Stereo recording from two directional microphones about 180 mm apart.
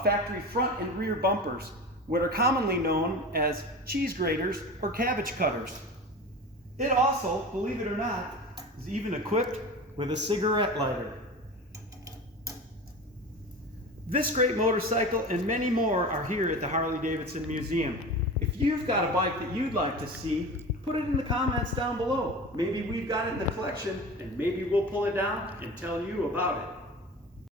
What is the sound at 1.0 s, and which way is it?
A man's voice, 60° right (ahead or behind).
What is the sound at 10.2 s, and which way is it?
A man's voice, 30° right (ahead or behind).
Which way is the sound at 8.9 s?
40° right (ahead or behind).